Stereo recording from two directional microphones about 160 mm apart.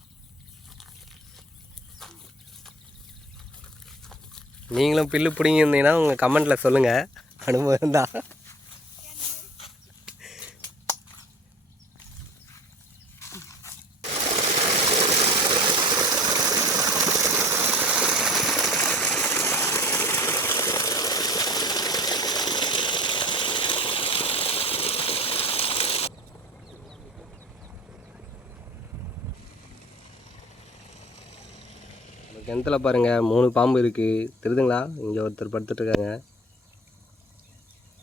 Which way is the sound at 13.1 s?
15° left (ahead or behind).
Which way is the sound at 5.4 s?
5° right (ahead or behind).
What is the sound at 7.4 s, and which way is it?
Speech, 20° right (ahead or behind).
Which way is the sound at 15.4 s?
25° right (ahead or behind).